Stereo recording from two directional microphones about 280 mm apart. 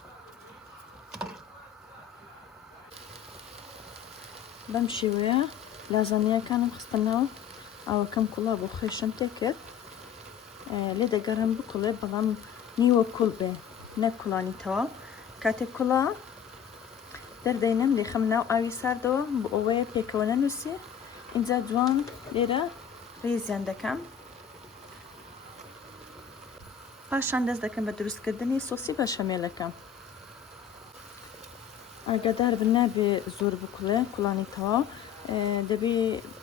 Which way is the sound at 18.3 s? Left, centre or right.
Centre.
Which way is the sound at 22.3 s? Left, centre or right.
Centre.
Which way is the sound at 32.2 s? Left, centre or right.
Centre.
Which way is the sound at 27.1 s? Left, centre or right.
Centre.